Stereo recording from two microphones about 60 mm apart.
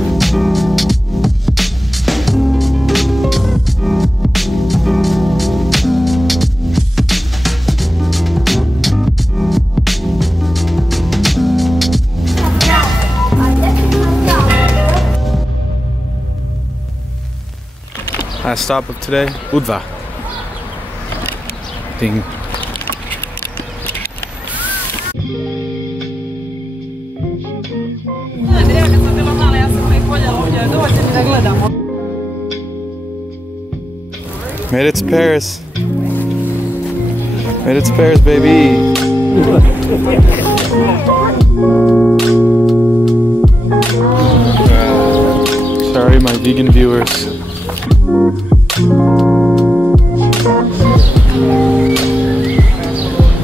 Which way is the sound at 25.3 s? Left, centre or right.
Centre.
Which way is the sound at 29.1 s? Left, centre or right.
Centre.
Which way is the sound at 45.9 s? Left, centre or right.
Centre.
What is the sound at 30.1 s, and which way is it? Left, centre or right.
Music, right.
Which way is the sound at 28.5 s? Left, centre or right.
Centre.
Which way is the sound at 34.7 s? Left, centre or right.
Centre.